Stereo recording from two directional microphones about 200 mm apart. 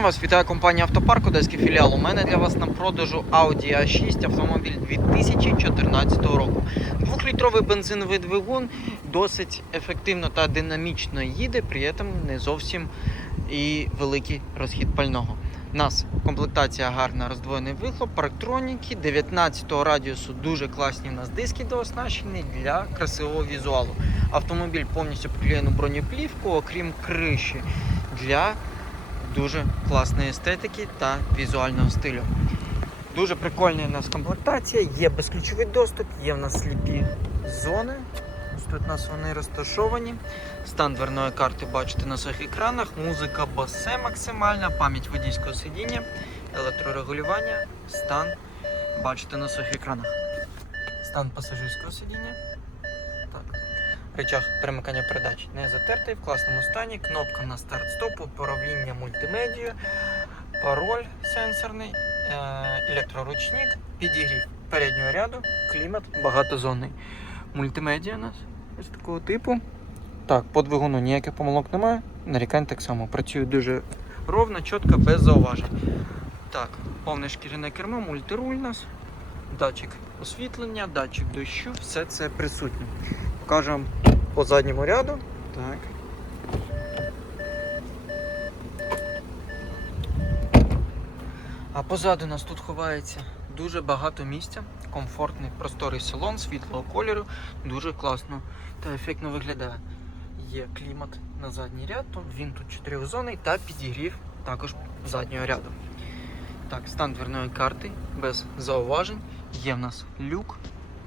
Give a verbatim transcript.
Вас вітає компанія Автопарк, одеський філіал. У мене для вас на продажу Audi а шість, автомобіль дві тисячі чотирнадцятого року. Двохлітровий бензиновий двигун досить ефективно та динамічно їде, при цьому не зовсім і великий розхід пального. У нас комплектація гарна, роздвоєний вихлоп, парктроніки, дев'ятнадцятого радіусу, дуже класні у нас диски дооснащені для красивого візуалу. Автомобіль повністю поклеєно бронеплівку, окрім криші, для дуже класної естетики та візуального стилю. Дуже прикольна у нас комплектація, є безключовий доступ, є в нас сліпі зони. Ось тут у нас вони розташовані. Стан дверної карти бачите на своїх екранах. Музика Bose максимальна, пам'ять водійського сидіння, електрорегулювання, стан бачите на своїх екранах. Стан пасажирського сидіння. Так. Рычаг перемикання передач не затертий, в класному стані. Кнопка на старт-стоп, управління мультимедією, пароль сенсорний, електроручник, підігрів переднього ряду, клімат багатозонний. Мультимедіа у нас ось такого типу. Так, по двигуну ніяких помилок немає, нарікань так само. Працює дуже ровно, чітко, без зауважень. Так, повне шкіряне кермо, мультируль у нас, датчик освітлення, датчик дощу, все це присутнє. Покажемо по задньому ряду. Так. А позаду у нас тут ховається дуже багато місця, комфортний просторий салон світлого кольору, дуже класно та ефектно виглядає. Є клімат на задній ряд, він тут чотирьохзонний та підігрів також заднього ряду. Так, стан дверної карти без зауважень, є в нас люк.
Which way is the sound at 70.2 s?
Centre (ahead or behind).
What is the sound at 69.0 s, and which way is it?
Speech, 15° left (ahead or behind).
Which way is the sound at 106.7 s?
5° left (ahead or behind).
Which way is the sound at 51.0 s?
15° right (ahead or behind).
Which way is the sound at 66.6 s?
Centre (ahead or behind).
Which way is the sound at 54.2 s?
Centre (ahead or behind).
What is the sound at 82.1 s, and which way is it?
Speech, 15° left (ahead or behind).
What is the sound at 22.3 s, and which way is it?
Speech, centre (ahead or behind).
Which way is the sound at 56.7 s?
10° left (ahead or behind).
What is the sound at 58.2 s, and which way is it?
Speech, 15° left (ahead or behind).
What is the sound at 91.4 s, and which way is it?
Speech, centre (ahead or behind).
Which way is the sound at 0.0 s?
Centre (ahead or behind).